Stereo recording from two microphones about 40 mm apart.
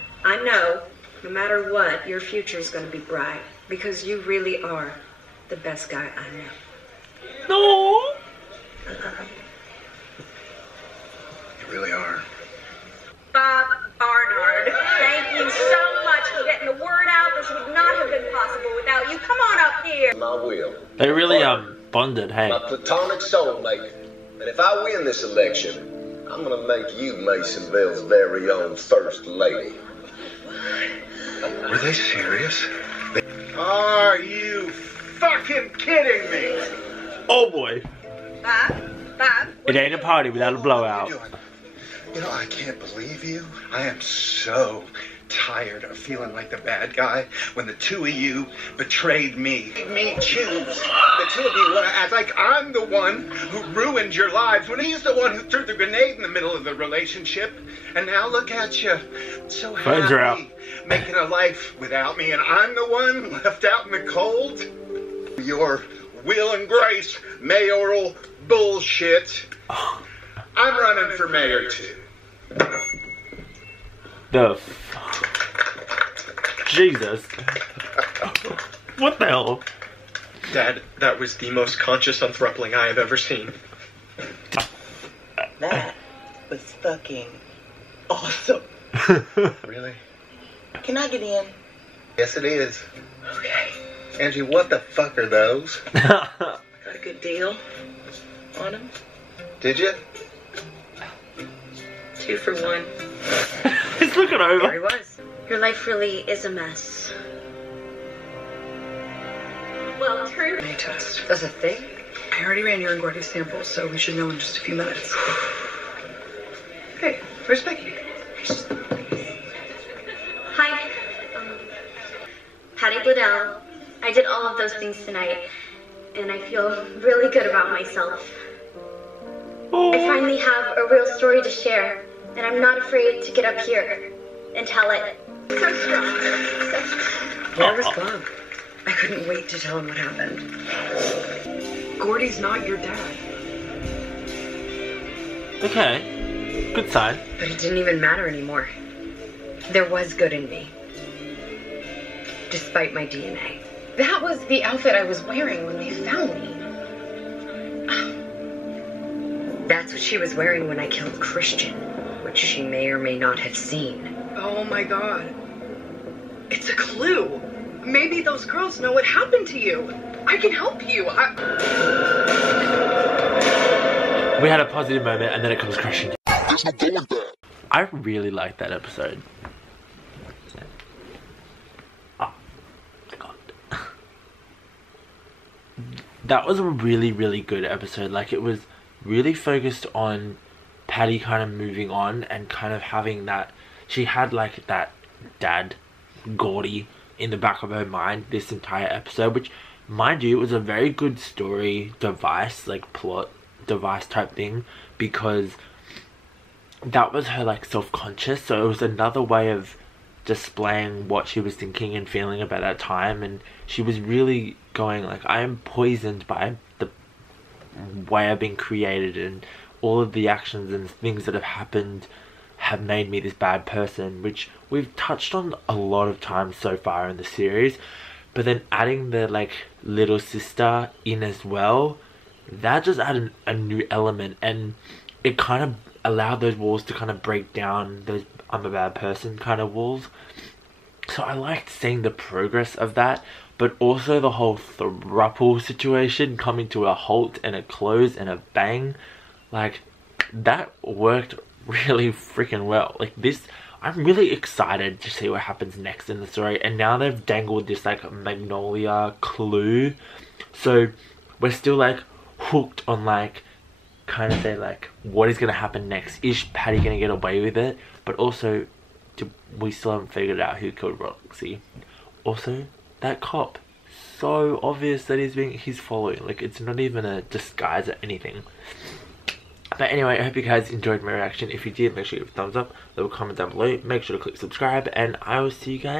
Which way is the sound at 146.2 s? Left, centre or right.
Left.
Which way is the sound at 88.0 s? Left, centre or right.
Left.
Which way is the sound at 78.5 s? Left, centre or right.
Left.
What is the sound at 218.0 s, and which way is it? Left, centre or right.
Speech, centre.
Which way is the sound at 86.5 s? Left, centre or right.
Left.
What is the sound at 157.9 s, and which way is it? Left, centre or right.
Music, left.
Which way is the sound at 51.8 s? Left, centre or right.
Left.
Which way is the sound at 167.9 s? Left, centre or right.
Left.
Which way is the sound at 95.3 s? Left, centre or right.
Left.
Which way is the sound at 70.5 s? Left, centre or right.
Left.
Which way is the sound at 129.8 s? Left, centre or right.
Left.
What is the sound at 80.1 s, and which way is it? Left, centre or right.
Tick-tock, left.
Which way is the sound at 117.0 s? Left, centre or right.
Left.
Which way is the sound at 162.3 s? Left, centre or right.
Left.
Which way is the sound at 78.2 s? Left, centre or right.
Centre.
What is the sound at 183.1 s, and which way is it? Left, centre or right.
Cough, centre.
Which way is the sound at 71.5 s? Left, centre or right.
Left.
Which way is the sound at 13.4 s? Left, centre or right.
Left.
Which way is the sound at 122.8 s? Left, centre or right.
Left.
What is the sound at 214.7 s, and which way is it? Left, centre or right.
Speech, centre.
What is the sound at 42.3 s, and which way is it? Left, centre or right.
A man's voice, left.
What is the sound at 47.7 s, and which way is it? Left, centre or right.
Speech, left.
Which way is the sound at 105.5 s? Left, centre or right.
Left.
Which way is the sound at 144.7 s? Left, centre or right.
Left.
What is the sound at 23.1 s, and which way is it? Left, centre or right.
Speech, left.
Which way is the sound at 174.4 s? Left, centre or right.
Centre.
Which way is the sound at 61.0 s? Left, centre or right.
Centre.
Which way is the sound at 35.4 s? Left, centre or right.
Left.